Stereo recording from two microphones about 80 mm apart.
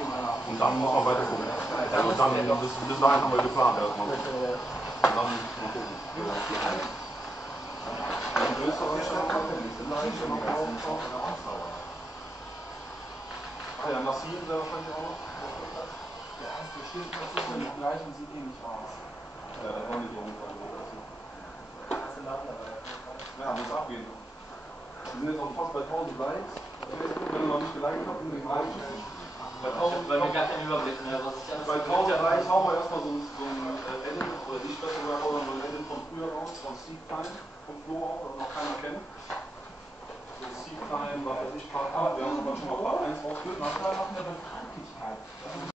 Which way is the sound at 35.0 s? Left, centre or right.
Left.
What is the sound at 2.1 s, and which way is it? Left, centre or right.
A man's voice, left.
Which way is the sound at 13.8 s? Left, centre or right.
Left.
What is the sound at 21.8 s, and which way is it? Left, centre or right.
Drawer open or close, centre.